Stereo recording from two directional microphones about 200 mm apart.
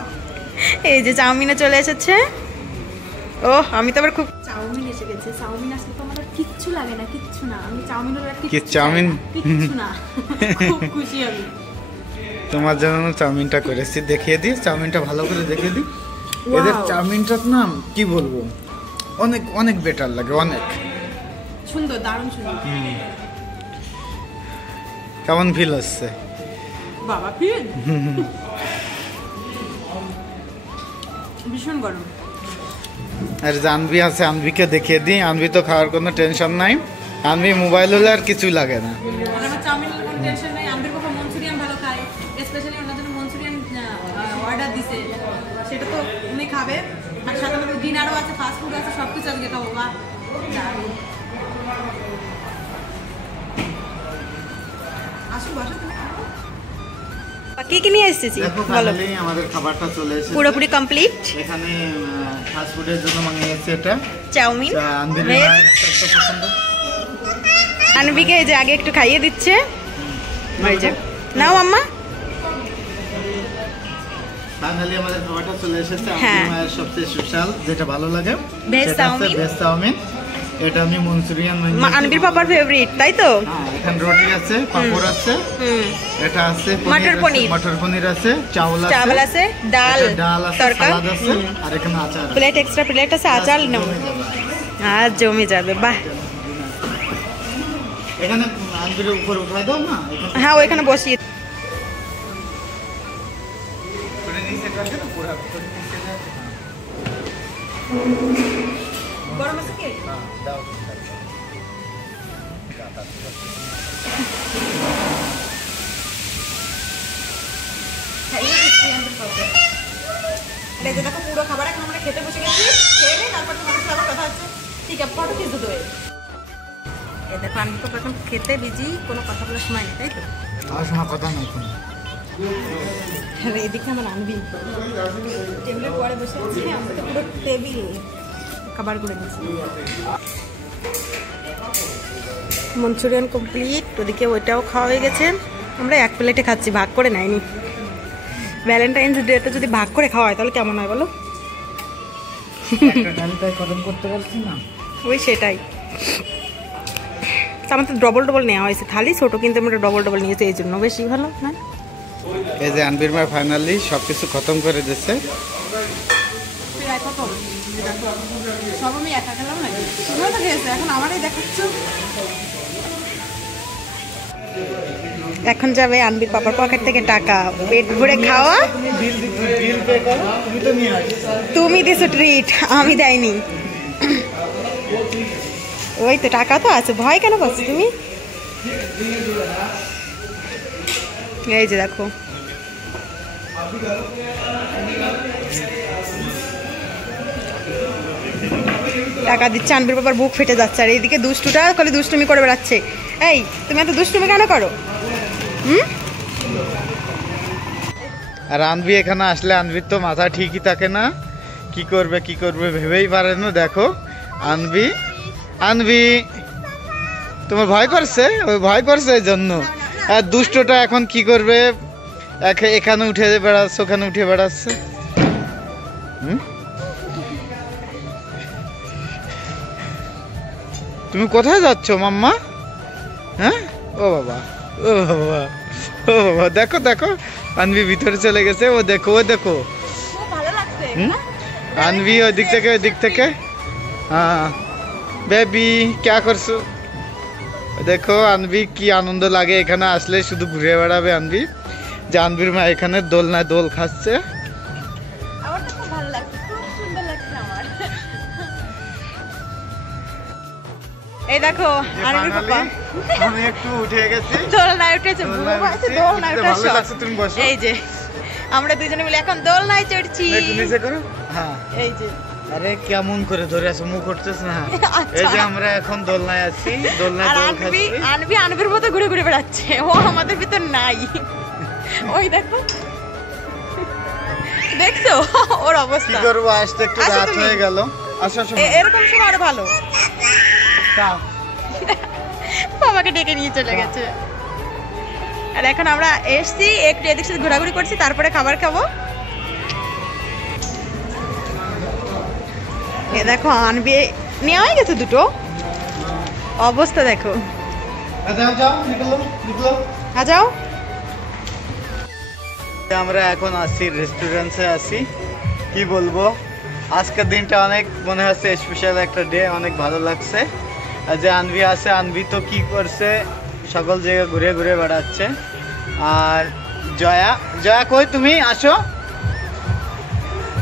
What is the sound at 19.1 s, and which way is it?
A man's voice, 5° left (ahead or behind).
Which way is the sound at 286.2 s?
15° right (ahead or behind).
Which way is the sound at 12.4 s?
Centre (ahead or behind).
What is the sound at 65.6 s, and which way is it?
Speech, 30° right (ahead or behind).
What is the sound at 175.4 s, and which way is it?
A woman's voice, 10° right (ahead or behind).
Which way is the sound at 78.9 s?
Centre (ahead or behind).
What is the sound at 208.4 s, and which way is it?
A man's voice, centre (ahead or behind).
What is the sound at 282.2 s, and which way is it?
Speech, 30° left (ahead or behind).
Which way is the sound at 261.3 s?
5° left (ahead or behind).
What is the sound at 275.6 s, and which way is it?
A woman's voice, centre (ahead or behind).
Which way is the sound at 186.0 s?
5° right (ahead or behind).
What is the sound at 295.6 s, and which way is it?
A woman's voice, centre (ahead or behind).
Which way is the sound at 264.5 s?
5° left (ahead or behind).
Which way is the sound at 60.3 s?
Centre (ahead or behind).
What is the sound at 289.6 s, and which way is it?
Baby cry, 30° right (ahead or behind).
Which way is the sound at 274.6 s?
15° left (ahead or behind).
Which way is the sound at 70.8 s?
10° right (ahead or behind).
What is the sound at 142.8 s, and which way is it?
A woman's voice, 15° right (ahead or behind).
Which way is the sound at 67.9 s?
5° right (ahead or behind).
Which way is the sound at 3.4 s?
5° right (ahead or behind).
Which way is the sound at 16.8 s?
5° left (ahead or behind).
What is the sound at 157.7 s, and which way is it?
Speech, 10° left (ahead or behind).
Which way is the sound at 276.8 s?
10° left (ahead or behind).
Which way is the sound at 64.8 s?
10° left (ahead or behind).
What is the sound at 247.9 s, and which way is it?
A man's voice, centre (ahead or behind).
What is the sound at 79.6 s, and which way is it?
A man's voice, 15° left (ahead or behind).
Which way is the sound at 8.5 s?
Centre (ahead or behind).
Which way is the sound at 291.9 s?
10° left (ahead or behind).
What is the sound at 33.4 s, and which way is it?
A man's voice, centre (ahead or behind).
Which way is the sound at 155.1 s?
10° left (ahead or behind).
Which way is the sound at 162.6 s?
Centre (ahead or behind).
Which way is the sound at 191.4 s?
5° right (ahead or behind).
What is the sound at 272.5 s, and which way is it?
A woman's voice, 10° left (ahead or behind).